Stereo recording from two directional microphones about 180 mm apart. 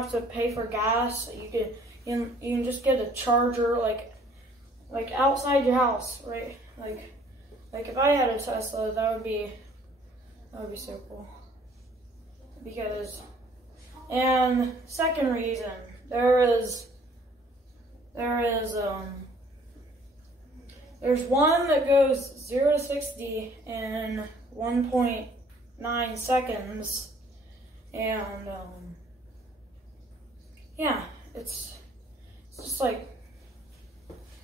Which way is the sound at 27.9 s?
15° right (ahead or behind).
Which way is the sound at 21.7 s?
10° right (ahead or behind).